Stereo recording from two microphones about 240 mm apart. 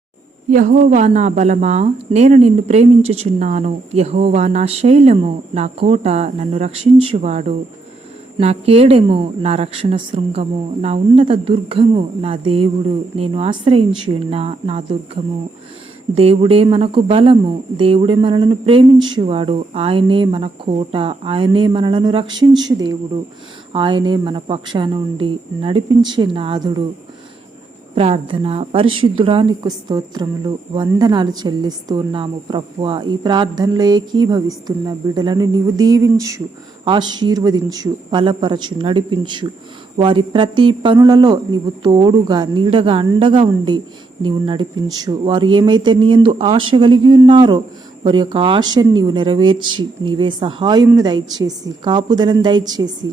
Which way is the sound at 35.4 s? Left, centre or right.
Centre.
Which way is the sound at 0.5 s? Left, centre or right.
Right.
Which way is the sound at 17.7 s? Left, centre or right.
Right.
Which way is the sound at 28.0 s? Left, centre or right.
Right.